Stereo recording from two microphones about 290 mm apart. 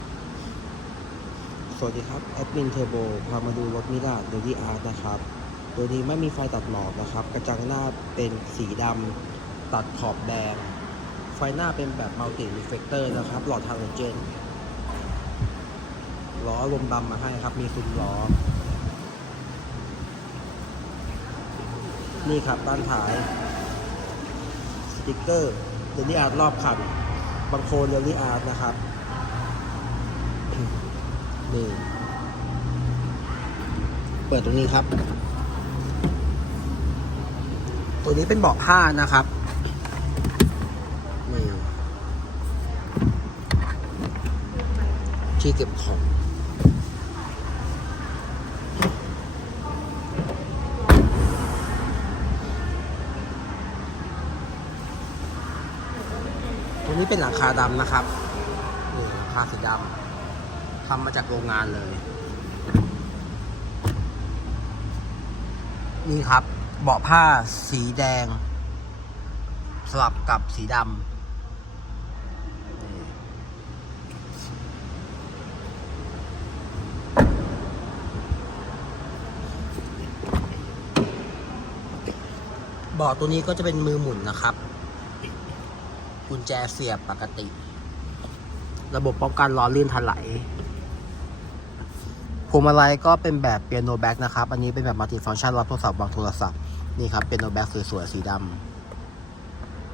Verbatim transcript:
สวัสดีครับแอดมินเทอร์โบพามาดูรถมิราจเดลี่อาร์ตนะครับตัวนี้ไม่มีไฟตัดหมอกนะครับกระจังหน้าเป็นสีดำตัดขอบแดงไฟหน้าเป็นแบบมัลติรีเฟกเตอร์นะครับหลอดฮาโลเจนล้อลมดำมาให้ครับมีซุ้มล้อนี่ครับด้านท้ายสติ๊กเกอร์เดลี่อาร์ตรอบคันบังโคลนเดลี่อาร์ตนะครับนี่เปิดตรงนี้ครับตัวนี้เป็นเบาะผ้านะครับนี่ที่เก็บของตรงนี้เป็นหลังคาดำนะครับนี่หลังคาสีดำทำมาจากโรงงานเลยนี่ครับเบาะผ้าสีแดงสลับกับสีดำเบาะตัวนี้ก็จะเป็นมือหมุนนะครับกุญแจเสียบปกติระบบป้องกันล้อลื่นถลายพวงมาลัยก็เป็นแบบเปียโนแบ็กนะครับอันนี้เป็นแบบมัลติฟังก์ชันรับโทรศัพท์วางโทรศัพท์นี่ครับเปียโนแบ็กสวยๆสีดำ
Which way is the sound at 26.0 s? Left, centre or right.
Left.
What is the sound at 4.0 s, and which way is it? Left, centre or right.
Speech, centre.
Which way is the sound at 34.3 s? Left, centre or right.
Left.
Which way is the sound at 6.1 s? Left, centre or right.
Left.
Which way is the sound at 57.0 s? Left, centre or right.
Centre.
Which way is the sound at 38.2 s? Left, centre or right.
Centre.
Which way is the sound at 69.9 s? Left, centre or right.
Centre.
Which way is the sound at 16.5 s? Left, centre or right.
Centre.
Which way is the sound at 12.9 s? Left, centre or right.
Centre.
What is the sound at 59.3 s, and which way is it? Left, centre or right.
Speech, centre.